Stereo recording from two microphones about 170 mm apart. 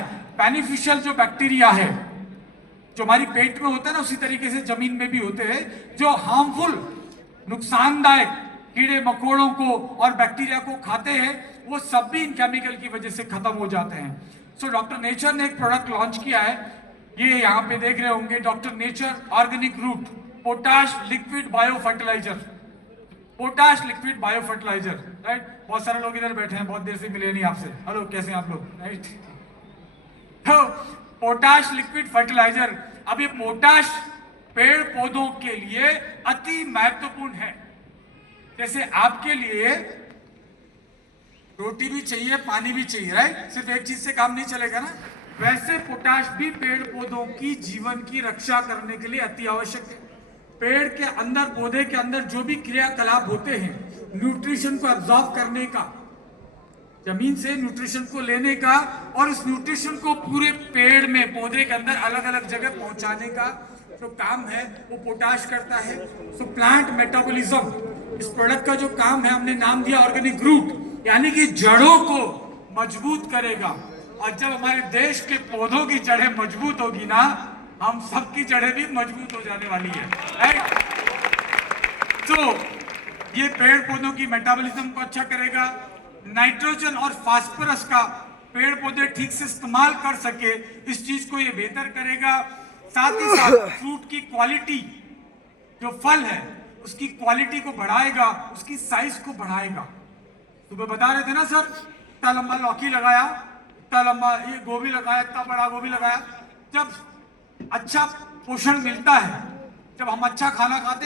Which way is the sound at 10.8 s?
35° right (ahead or behind).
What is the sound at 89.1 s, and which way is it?
A man's voice, 35° right (ahead or behind).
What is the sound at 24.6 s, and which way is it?
A woman's voice, 35° right (ahead or behind).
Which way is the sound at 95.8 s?
40° right (ahead or behind).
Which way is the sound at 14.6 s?
35° right (ahead or behind).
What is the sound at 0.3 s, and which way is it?
A man's voice, 35° right (ahead or behind).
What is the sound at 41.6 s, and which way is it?
A man's voice, 25° right (ahead or behind).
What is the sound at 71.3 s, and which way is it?
Speech, 90° right.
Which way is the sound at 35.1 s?
35° right (ahead or behind).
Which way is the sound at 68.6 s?
90° right.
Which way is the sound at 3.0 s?
35° right (ahead or behind).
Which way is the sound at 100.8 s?
30° right (ahead or behind).